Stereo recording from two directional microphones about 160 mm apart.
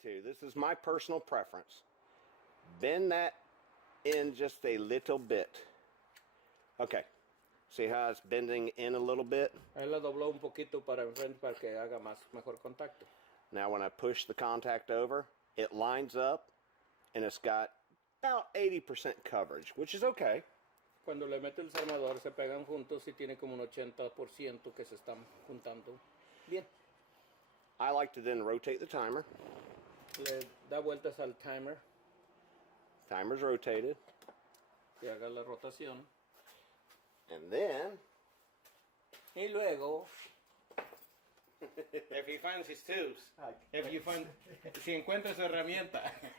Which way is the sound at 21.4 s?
30° right (ahead or behind).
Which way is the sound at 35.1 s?
30° right (ahead or behind).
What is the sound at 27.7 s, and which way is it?
Speech, 50° right (ahead or behind).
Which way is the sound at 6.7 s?
45° right (ahead or behind).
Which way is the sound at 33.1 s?
40° right (ahead or behind).